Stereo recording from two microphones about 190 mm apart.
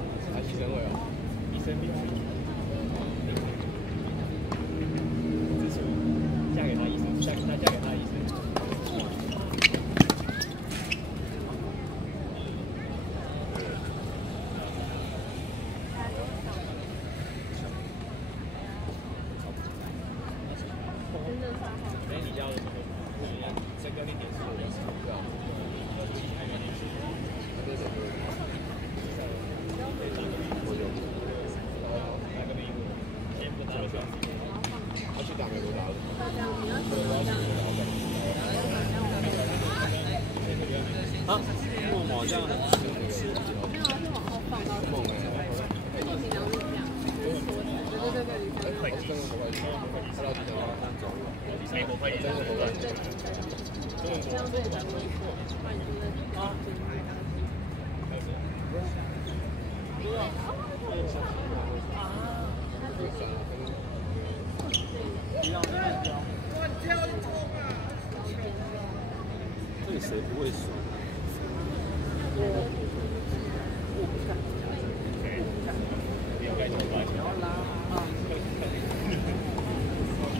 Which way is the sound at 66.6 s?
55° right (ahead or behind).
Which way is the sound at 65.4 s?
55° right (ahead or behind).